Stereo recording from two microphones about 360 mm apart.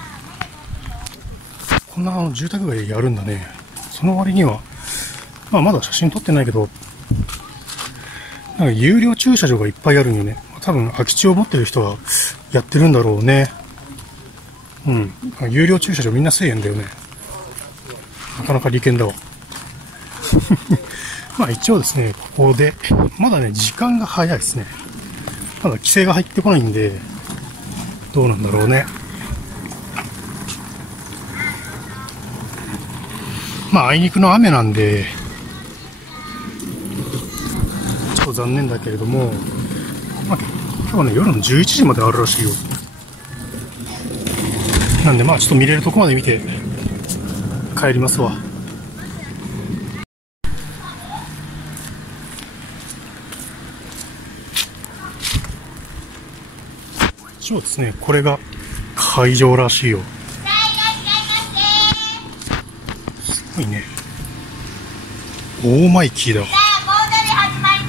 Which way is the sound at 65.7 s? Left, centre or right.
Centre.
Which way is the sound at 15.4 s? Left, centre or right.
Centre.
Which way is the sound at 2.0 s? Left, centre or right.
Centre.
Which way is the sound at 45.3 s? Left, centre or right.
Centre.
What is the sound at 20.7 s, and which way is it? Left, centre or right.
Speech, centre.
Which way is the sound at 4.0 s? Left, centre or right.
Centre.